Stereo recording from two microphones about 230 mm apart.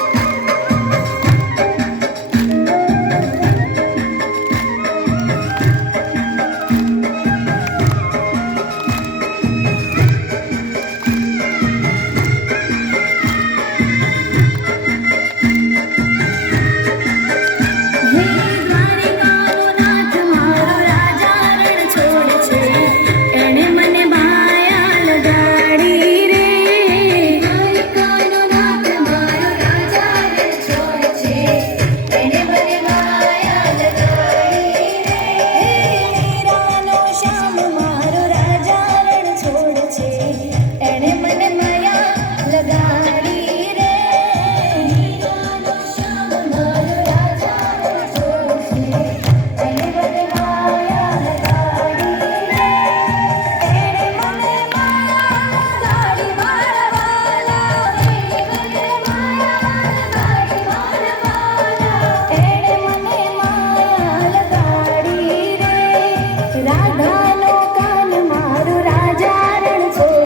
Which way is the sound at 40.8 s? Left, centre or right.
Right.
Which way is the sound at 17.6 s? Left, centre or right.
Right.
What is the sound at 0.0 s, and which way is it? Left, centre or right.
Music, right.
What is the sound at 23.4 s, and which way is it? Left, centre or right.
Music, right.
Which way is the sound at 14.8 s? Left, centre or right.
Right.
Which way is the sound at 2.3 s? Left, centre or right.
Right.